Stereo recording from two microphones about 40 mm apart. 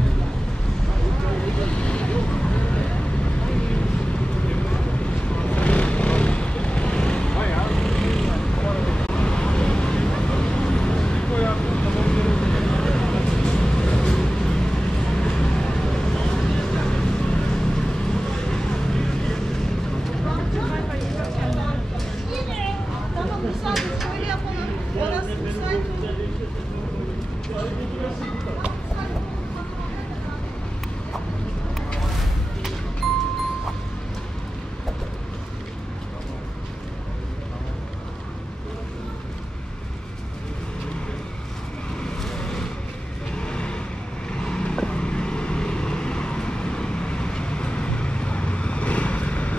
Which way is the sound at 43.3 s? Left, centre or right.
Left.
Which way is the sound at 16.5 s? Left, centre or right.
Centre.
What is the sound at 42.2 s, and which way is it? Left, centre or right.
Vehicle, centre.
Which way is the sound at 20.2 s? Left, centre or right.
Centre.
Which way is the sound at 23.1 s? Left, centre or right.
Centre.